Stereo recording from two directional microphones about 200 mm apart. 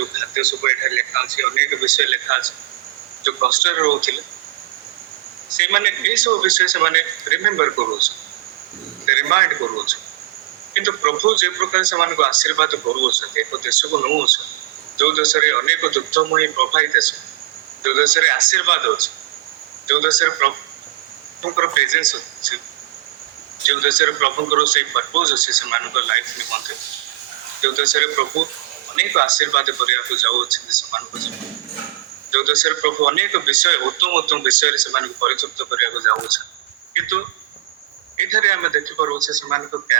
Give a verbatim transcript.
ଖାଦ୍ୟ ସବୁ ଏଠାରେ ଲେଖା ଅଛି, ଅନେକ ବିଷୟ ଲେଖା ଅଛି ଯୋଉ କଷ୍ଟରେ ରହୁଥିଲେ ସେମାନେ ଏସବୁ ବିଷୟ ସେମାନେ ରିମେମ୍ବର କରୁଅଛନ୍ତି, ରିମାଇଣ୍ଡ କରୁଅଛନ୍ତି। କିନ୍ତୁ ପ୍ରଭୁ ଯେ ପ୍ରକାର ସେମାନଙ୍କୁ ଆଶୀର୍ବାଦ କରୁଅଛନ୍ତି, ଏକ ଦେଶକୁ ନେଉଅଛନ୍ତି ଯୋଉ ଦେଶରେ ଅନେକ ଦୁଗ୍ଧମୟୀ ପ୍ରବାହିତ ଅଛି, ଯୋଉ ଦେଶରେ ଆଶୀର୍ବାଦ ଅଛି, ଯୋଉ ଦେଶରେ ପ୍ରଭୁଙ୍କର ପ୍ରେଜେନ୍ସ ଅଛି, ଯେଉଁ ଦେଶରେ ପ୍ରଭୁଙ୍କର ସେଇ ପର୍ପୋଜ ଅଛି ସେମାନଙ୍କ ଲାଇଫ ନିମନ୍ତେ, ଯେଉଁ ଦେଶରେ ପ୍ରଭୁ ଅନେକ ଆଶୀର୍ବାଦ କରିବାକୁ ଯାଉଅଛନ୍ତି ସେମାନଙ୍କ ଜୀବନ, ଯେଉଁ ଦେଶରେ ପ୍ରଭୁ ଅନେକ ବିଷୟ ଉତ୍ତମ ଉତ୍ତମ ବିଷୟରେ ସେମାନଙ୍କୁ ପରିତୃପ୍ତ କରିବାକୁ ଯାଉଅଛନ୍ତି। କିନ୍ତୁ ଏଠାରେ ଆମେ ଦେଖିପାରୁଛେ ସେମାନଙ୍କ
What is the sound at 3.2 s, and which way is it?
Speech, 45° right (ahead or behind).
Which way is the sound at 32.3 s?
45° right (ahead or behind).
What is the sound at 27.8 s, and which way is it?
A man's voice, 40° right (ahead or behind).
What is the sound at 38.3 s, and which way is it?
A man's voice, 40° right (ahead or behind).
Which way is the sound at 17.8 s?
45° right (ahead or behind).